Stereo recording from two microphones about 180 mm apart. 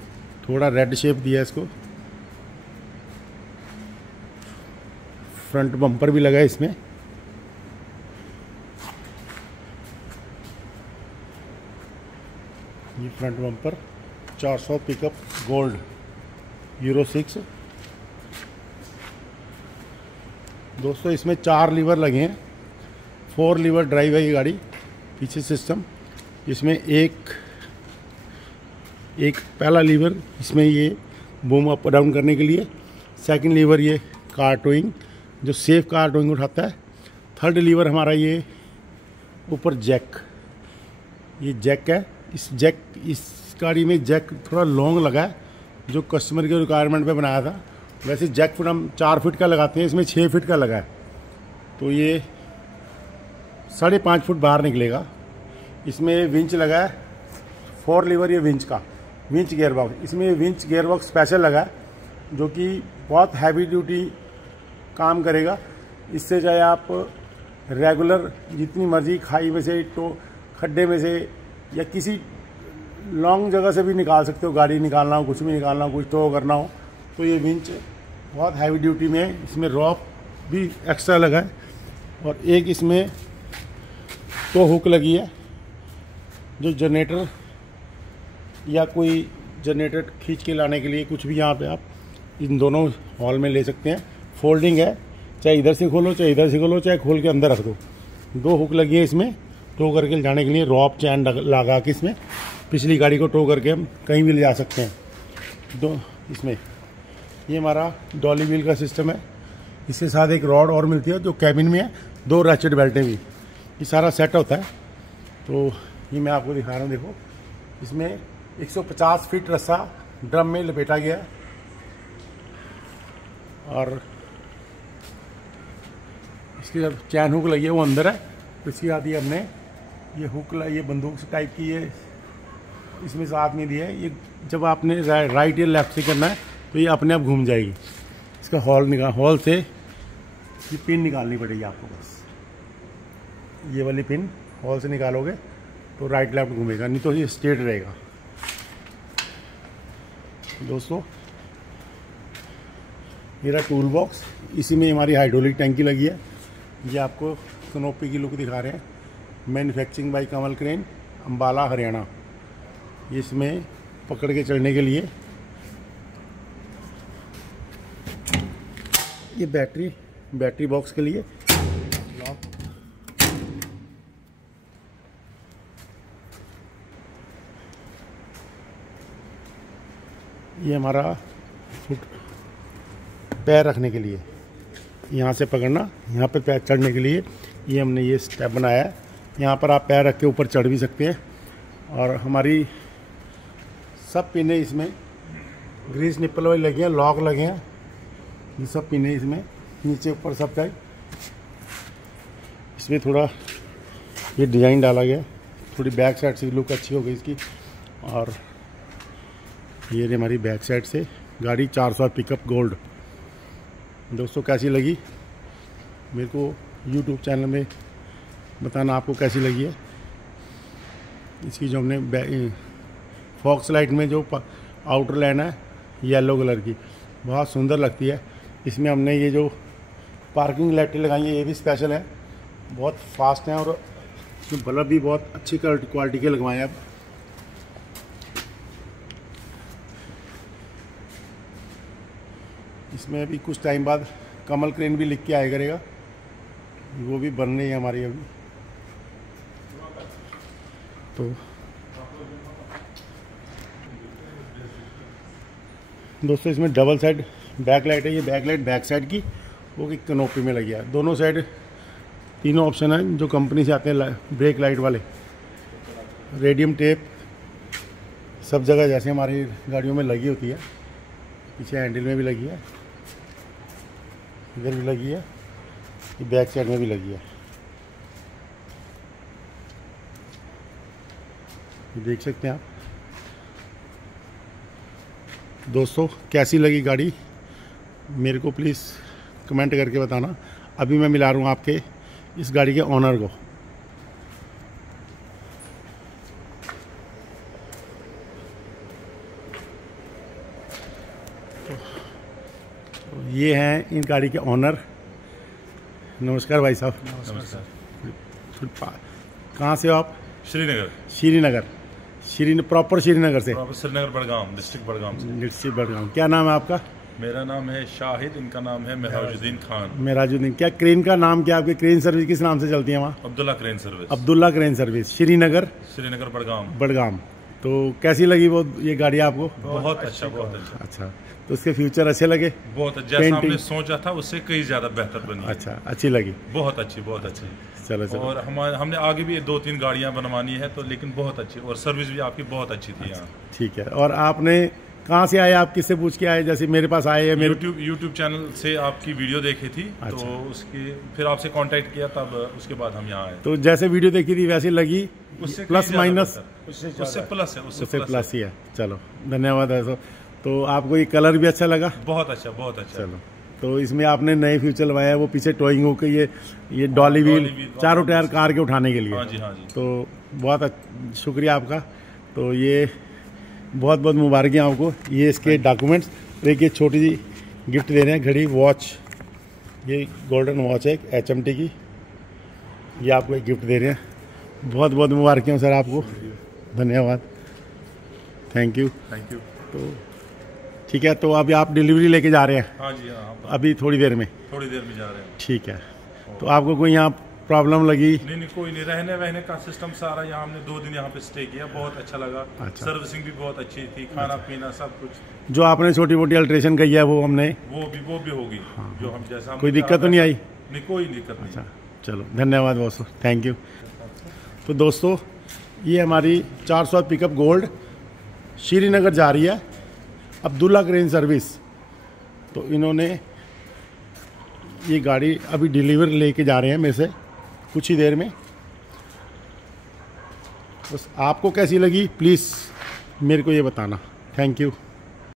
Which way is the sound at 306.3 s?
10° left (ahead or behind).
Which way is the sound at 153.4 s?
15° left (ahead or behind).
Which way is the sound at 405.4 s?
15° left (ahead or behind).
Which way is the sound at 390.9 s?
5° left (ahead or behind).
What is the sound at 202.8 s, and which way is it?
Speech, 5° left (ahead or behind).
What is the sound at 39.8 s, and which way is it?
Speech, centre (ahead or behind).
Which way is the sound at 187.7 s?
5° right (ahead or behind).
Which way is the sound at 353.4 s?
10° left (ahead or behind).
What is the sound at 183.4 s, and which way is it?
A man's voice, centre (ahead or behind).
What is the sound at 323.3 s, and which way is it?
A man's voice, 15° right (ahead or behind).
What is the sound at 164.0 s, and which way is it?
A man's voice, 5° right (ahead or behind).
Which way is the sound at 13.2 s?
5° left (ahead or behind).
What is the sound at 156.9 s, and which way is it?
Speech, 5° left (ahead or behind).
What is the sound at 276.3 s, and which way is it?
Speech, centre (ahead or behind).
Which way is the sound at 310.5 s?
10° right (ahead or behind).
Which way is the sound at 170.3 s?
Centre (ahead or behind).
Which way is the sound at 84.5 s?
5° left (ahead or behind).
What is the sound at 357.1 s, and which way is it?
A man's voice, 5° right (ahead or behind).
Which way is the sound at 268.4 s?
Centre (ahead or behind).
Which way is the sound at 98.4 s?
Centre (ahead or behind).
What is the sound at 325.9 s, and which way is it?
A man's voice, 10° right (ahead or behind).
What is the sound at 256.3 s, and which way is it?
A man's voice, 10° left (ahead or behind).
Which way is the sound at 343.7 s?
10° left (ahead or behind).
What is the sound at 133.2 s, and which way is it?
A man's voice, 10° right (ahead or behind).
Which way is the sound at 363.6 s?
15° left (ahead or behind).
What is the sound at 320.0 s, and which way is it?
Speech, 10° left (ahead or behind).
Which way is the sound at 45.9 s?
5° right (ahead or behind).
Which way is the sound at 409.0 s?
10° right (ahead or behind).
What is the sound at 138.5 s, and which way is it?
Speech, 15° left (ahead or behind).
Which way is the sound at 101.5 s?
15° left (ahead or behind).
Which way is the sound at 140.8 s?
15° right (ahead or behind).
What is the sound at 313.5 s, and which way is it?
A man's voice, 15° right (ahead or behind).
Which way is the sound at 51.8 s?
Centre (ahead or behind).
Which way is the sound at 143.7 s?
15° right (ahead or behind).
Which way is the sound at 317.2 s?
10° right (ahead or behind).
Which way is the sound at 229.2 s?
5° left (ahead or behind).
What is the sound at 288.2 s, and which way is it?
Speech, 5° right (ahead or behind).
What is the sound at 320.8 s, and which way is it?
A man's voice, 10° left (ahead or behind).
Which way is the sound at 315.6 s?
10° left (ahead or behind).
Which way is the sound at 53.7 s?
5° right (ahead or behind).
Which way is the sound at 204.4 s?
5° left (ahead or behind).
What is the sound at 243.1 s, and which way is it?
Speech, centre (ahead or behind).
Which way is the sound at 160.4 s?
10° left (ahead or behind).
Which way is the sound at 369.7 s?
10° left (ahead or behind).